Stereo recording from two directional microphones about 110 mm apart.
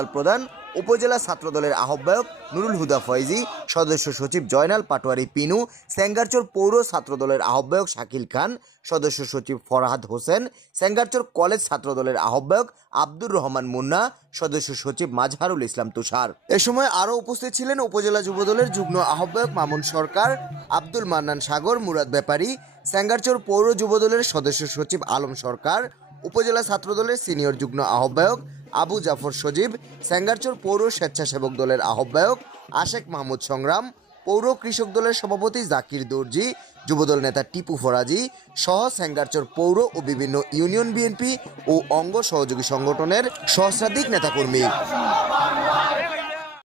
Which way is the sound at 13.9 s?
40° right (ahead or behind).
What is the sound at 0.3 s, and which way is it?
A man's voice, 40° right (ahead or behind).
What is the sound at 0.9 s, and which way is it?
Speech, 25° right (ahead or behind).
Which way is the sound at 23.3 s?
30° right (ahead or behind).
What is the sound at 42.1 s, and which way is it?
Speech, 45° right (ahead or behind).